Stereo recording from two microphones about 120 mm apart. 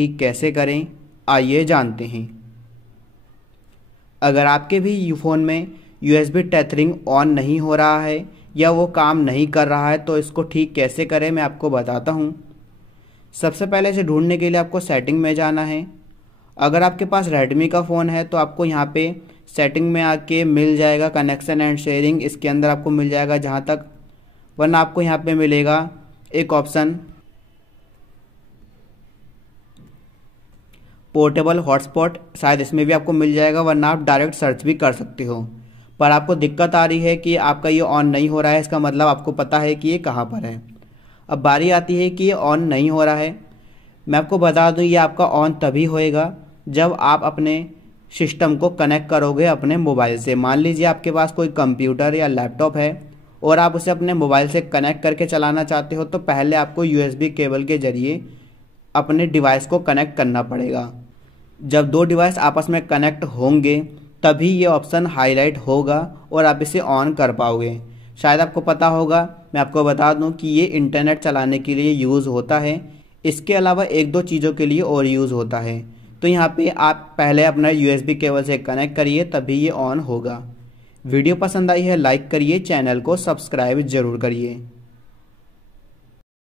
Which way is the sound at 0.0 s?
50° left (ahead or behind).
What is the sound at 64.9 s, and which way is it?
Speech, 45° left (ahead or behind).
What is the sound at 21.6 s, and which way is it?
Speech, 50° left (ahead or behind).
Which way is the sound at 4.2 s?
45° left (ahead or behind).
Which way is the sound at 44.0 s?
45° left (ahead or behind).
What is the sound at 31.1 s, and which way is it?
Speech, 50° left (ahead or behind).